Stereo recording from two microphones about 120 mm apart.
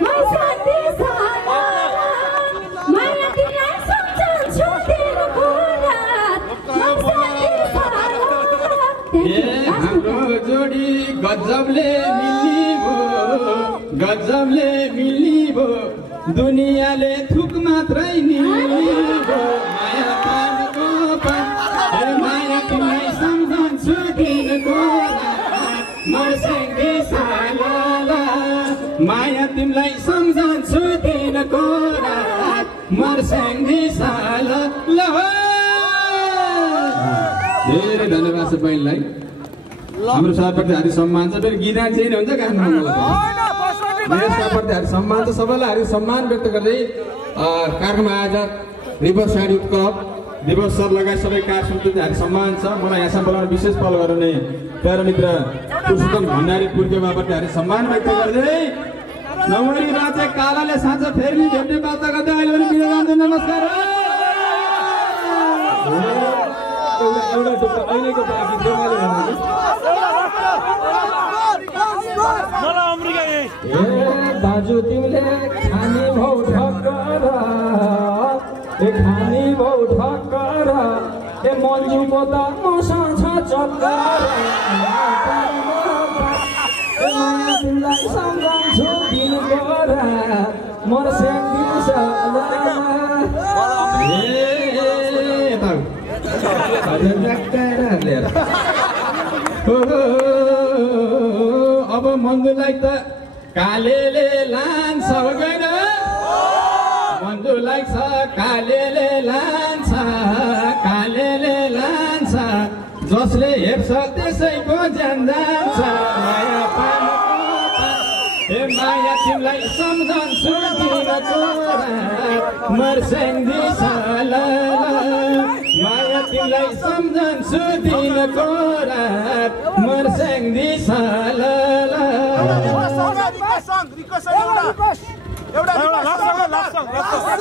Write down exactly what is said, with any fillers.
गजबले मिलिबो गजबले मिलिबो दुनियाले थुक मात्रै निलिबो माया तानको पाए माया तिमीलाई सम्झन्छु दिनको मर्सँगै सालाला माया तिमीलाई सम्झन्छु दिनको मर्सँगै सालाला। धेरै धन्यवाद छ बहिनीलाई। हाम्रो सबैप्रति हार्दिक सम्मान छ। फेरि गीत चाहिँ नि हुन्छ गानमा मेरो सबैप्रति हार्दिक सम्मान छ। सबैलाई हार्दिक सम्मान व्यक्त गर्दै कार्यक्रम आयोजक रिभर साइड युथ क्लब दिवस सर लगायत सबै कार्यक्रमप्रति हार्दिक सम्मान छ। मलाई यहाँसम्म बोलाउन विशेष पहल गर्ने प्यारो मित्र पुरुषोत्तम भण्डारी पूर्केमाप्रति हार्दिक सम्मान व्यक्त गर्दै नवरी राजे कालाले साँझ फेरि भेट्ने बाचा गर्दै अहिले पनि बिदा जान्छु। नमस्कार। एउटा टुक्का अहिलेको लागि देवाले भन्नु ए दाजु तिमीले खानी भौ ठक्कर ए खानी भौ ठक्कर ए मन्जु पोता मसँग छ चक्कर ए माया तिमीलाई सम्झन्छु दिनको रात मर्स्याङ दिन्छ अब मन्जुलाई त कालेले लान्छ गएन मन्जुलाई छ कालेले लान्छ कालेले लान्छ जसले हेर्छ त्यसैको ज्यान जान्छ माया पाएको ए माया तिमीलाई सम्झन्छु दिनको रात मर्स्याङ दिन्छ माया तिमीलाई सम्झन्छु दिनको रात मर्स्याङ दिन्छ एउटा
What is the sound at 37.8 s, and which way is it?
A man's voice, 45° left (ahead or behind).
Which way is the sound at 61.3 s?
45° left (ahead or behind).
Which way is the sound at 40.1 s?
45° left (ahead or behind).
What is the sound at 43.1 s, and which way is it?
Music, 20° left (ahead or behind).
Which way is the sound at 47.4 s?
5° right (ahead or behind).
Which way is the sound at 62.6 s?
40° left (ahead or behind).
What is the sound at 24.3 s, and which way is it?
Music, 40° left (ahead or behind).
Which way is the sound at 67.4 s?
35° left (ahead or behind).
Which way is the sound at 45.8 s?
20° left (ahead or behind).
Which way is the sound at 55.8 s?
10° left (ahead or behind).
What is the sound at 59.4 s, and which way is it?
A man's voice, 55° left (ahead or behind).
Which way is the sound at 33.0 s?
40° left (ahead or behind).